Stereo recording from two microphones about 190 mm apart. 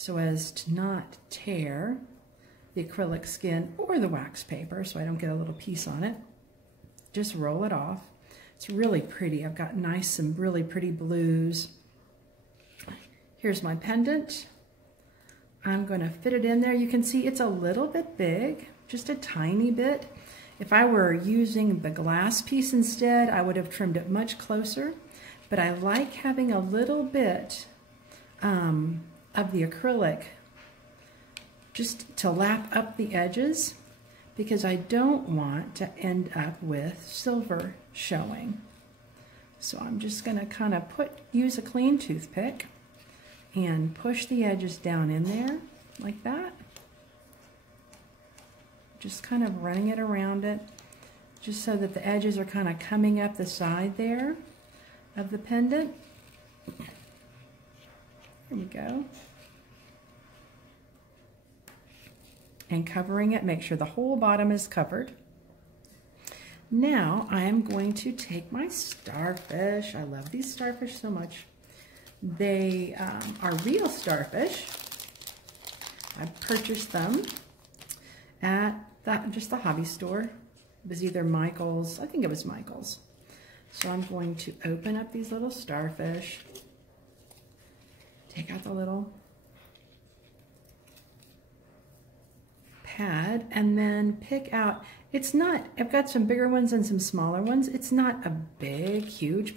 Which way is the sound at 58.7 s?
55° right (ahead or behind).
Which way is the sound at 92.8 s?
55° right (ahead or behind).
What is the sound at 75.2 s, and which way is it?
Crumpling, 25° right (ahead or behind).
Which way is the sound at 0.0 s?
55° right (ahead or behind).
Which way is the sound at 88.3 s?
55° right (ahead or behind).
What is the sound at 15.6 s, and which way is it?
A woman's voice, 55° right (ahead or behind).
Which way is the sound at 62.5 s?
55° right (ahead or behind).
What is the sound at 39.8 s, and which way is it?
A woman's voice, 55° right (ahead or behind).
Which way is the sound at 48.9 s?
55° right (ahead or behind).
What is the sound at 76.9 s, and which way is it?
Speech, 60° right (ahead or behind).